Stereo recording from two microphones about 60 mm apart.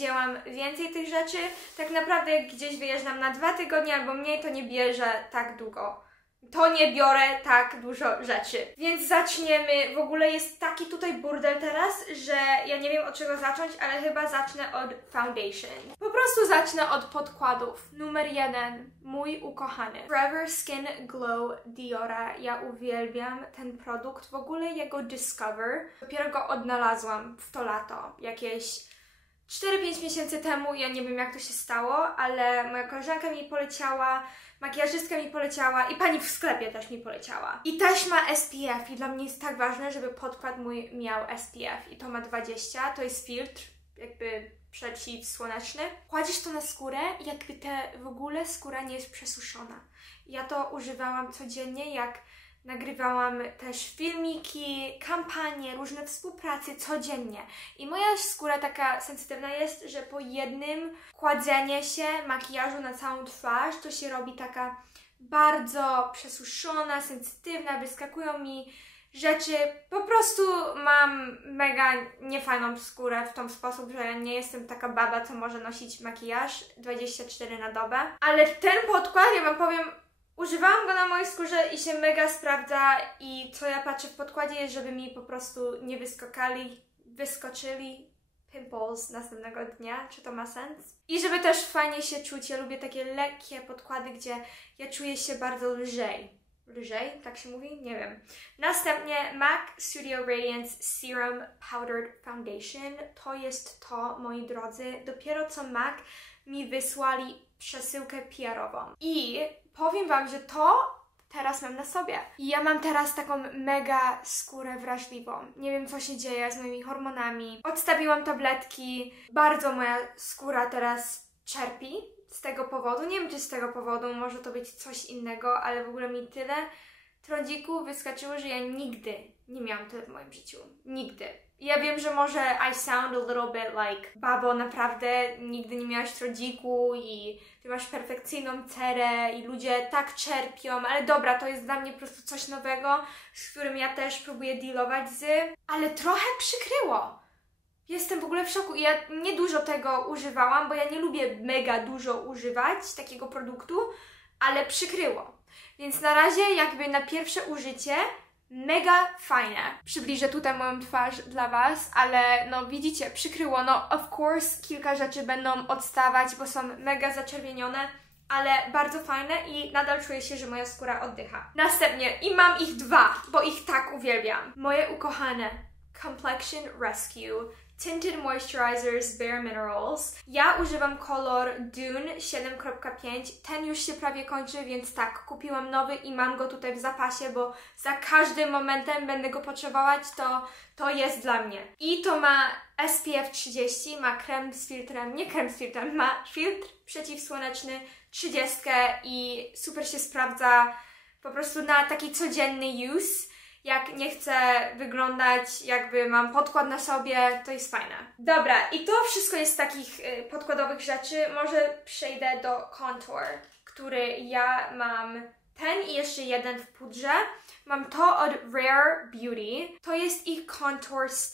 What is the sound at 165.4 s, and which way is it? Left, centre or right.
A woman's voice, centre.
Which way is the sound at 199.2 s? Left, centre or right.
Centre.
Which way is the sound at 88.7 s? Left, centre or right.
Centre.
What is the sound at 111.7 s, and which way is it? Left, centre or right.
A woman's voice, centre.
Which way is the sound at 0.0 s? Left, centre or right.
Centre.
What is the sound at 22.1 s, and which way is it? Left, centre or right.
A woman's voice, centre.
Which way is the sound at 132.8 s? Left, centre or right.
Centre.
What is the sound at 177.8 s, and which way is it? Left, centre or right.
A woman's voice, centre.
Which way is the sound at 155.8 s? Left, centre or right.
Centre.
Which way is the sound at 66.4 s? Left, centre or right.
Centre.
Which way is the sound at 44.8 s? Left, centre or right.
Centre.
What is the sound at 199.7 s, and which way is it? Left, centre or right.
A woman's voice, centre.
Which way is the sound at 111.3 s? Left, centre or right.
Centre.